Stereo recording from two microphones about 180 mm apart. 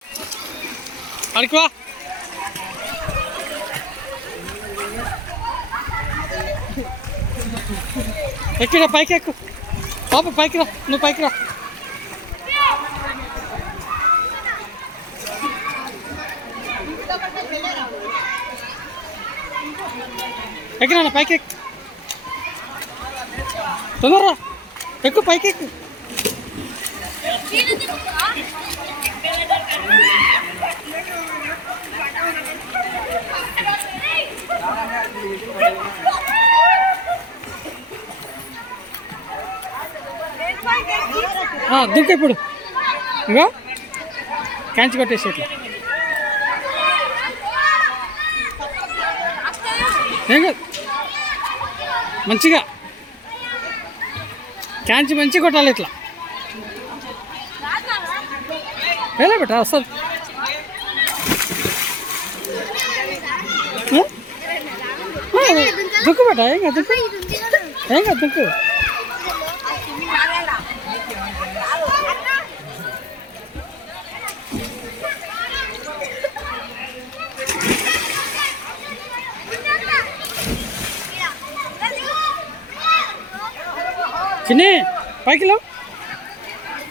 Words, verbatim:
അടിക്കുവാ ఎక్కిరా పైకి ఎక్కు పాప పైకి రా నువ్వు పైకి రా ఎక్కిరా పైకి ఎక్కు తొందరరా ఎక్కు పైకి ఎక్కు దుంక ఇప్పుడు ఇంకా క్యాంచ్ కొట్టేసి ఇట్లా ఏం కాదు మంచిగా క్యాంచ్ మంచిగా కొట్టాలి ఇట్లా ఎలా బెటా అసలు దుక్కు బెటా ఏం కాదు దుక్కు ఏం కాదు దుక్కు చిన్ని పైకి లో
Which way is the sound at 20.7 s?
5° left (ahead or behind).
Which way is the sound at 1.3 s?
Centre (ahead or behind).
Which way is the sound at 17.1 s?
15° right (ahead or behind).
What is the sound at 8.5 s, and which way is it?
Speech, 5° right (ahead or behind).